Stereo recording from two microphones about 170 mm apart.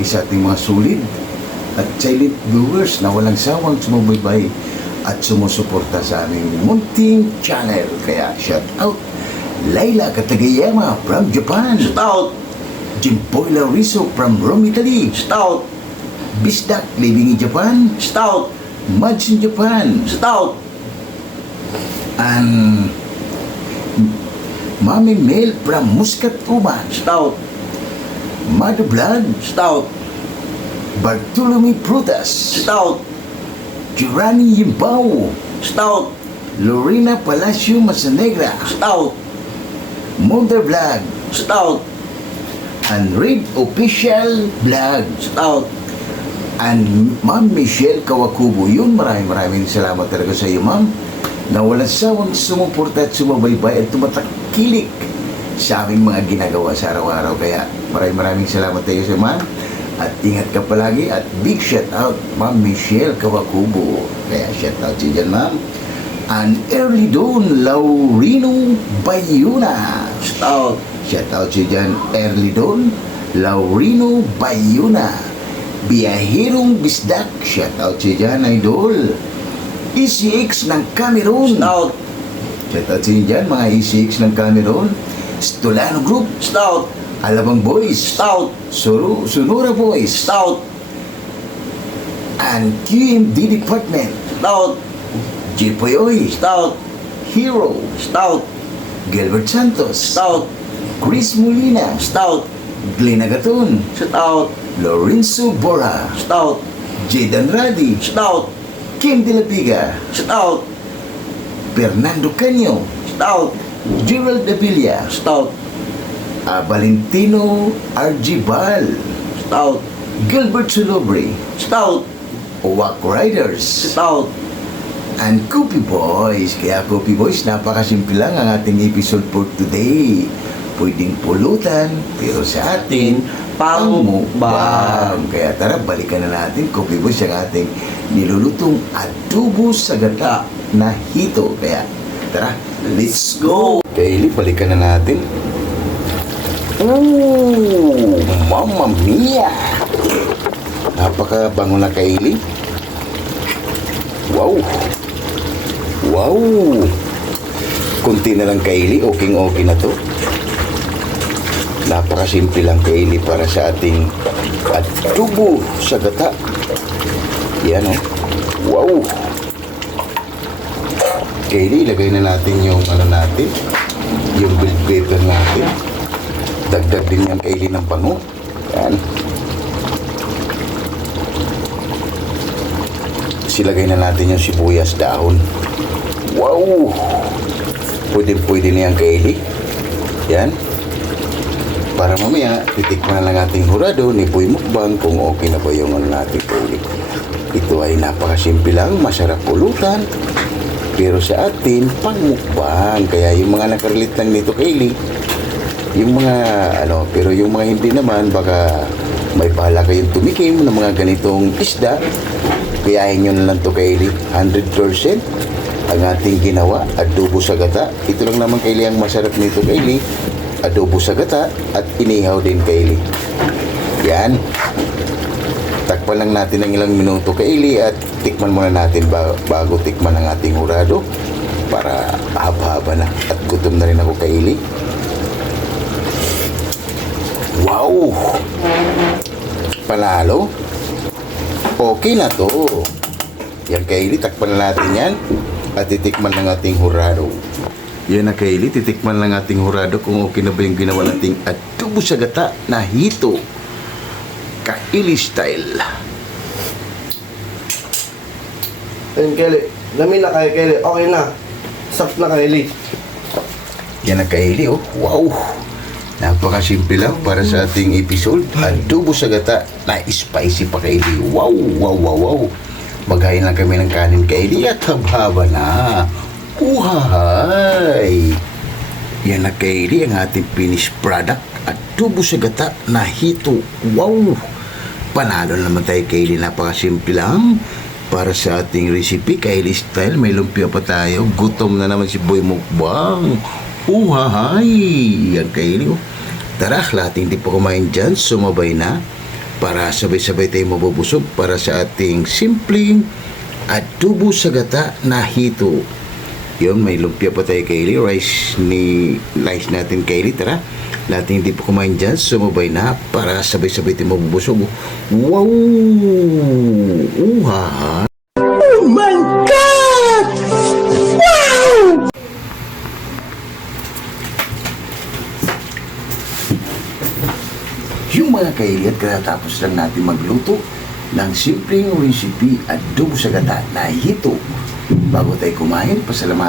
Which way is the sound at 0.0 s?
15° right (ahead or behind).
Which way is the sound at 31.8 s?
20° right (ahead or behind).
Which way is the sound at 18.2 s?
Centre (ahead or behind).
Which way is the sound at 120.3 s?
20° right (ahead or behind).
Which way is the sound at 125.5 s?
20° right (ahead or behind).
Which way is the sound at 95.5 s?
20° right (ahead or behind).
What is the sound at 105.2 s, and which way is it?
Speech, 20° right (ahead or behind).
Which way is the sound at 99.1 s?
20° right (ahead or behind).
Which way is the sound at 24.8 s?
20° right (ahead or behind).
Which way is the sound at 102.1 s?
Centre (ahead or behind).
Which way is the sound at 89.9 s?
20° right (ahead or behind).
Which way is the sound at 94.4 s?
5° left (ahead or behind).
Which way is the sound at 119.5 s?
5° left (ahead or behind).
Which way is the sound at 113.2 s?
5° left (ahead or behind).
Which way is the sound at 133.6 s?
5° left (ahead or behind).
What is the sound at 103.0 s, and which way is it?
Speech, 20° right (ahead or behind).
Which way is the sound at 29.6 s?
5° left (ahead or behind).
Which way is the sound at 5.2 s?
15° right (ahead or behind).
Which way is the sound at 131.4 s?
15° right (ahead or behind).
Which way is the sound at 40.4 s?
20° right (ahead or behind).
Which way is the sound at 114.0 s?
20° right (ahead or behind).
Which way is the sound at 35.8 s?
5° left (ahead or behind).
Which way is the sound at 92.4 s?
20° right (ahead or behind).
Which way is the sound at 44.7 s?
30° right (ahead or behind).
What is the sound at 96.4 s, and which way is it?
Speech, 5° left (ahead or behind).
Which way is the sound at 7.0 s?
20° right (ahead or behind).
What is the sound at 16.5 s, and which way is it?
Speech, 15° right (ahead or behind).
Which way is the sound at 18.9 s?
15° right (ahead or behind).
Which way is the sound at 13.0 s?
15° right (ahead or behind).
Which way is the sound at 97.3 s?
20° right (ahead or behind).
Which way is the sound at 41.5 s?
Centre (ahead or behind).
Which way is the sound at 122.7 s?
20° right (ahead or behind).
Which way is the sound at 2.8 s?
15° right (ahead or behind).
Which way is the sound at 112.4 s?
20° right (ahead or behind).